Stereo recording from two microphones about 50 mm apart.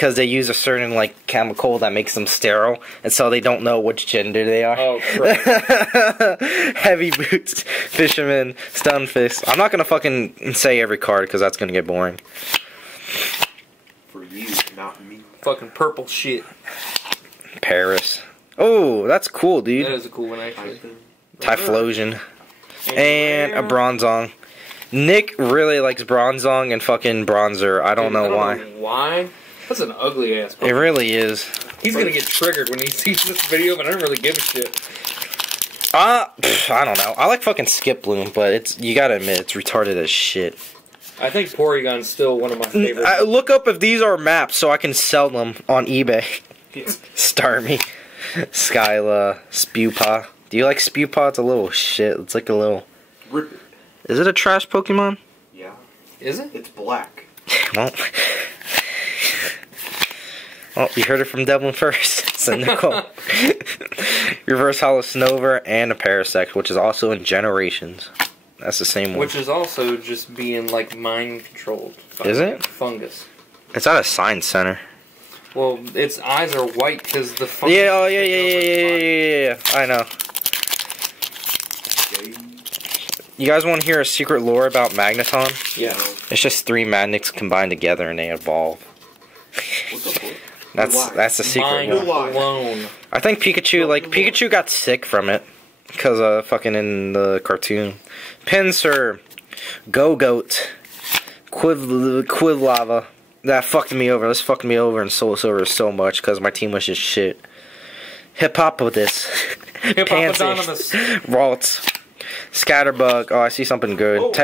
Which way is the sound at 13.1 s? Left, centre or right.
Centre.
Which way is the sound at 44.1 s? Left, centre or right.
Centre.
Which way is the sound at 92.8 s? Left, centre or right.
Centre.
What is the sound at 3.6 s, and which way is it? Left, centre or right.
Speech, left.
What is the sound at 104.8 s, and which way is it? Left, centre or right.
Speech, centre.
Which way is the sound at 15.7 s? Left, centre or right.
Left.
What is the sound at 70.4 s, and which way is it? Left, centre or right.
Speech, left.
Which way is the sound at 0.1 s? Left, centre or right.
Left.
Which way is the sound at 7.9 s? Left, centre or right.
Centre.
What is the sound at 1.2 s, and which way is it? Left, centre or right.
Speech, left.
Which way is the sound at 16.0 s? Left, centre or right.
Left.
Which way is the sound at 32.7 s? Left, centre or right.
Centre.